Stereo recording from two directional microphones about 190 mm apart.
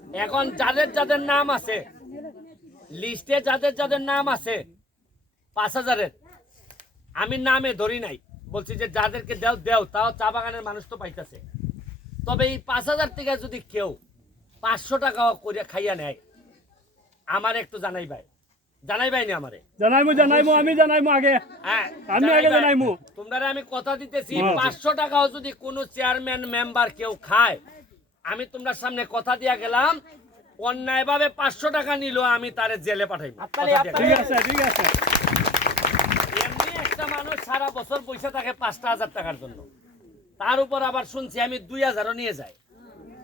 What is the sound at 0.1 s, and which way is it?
A man's voice, 5° left (ahead or behind).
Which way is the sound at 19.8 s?
40° right (ahead or behind).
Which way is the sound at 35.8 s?
40° left (ahead or behind).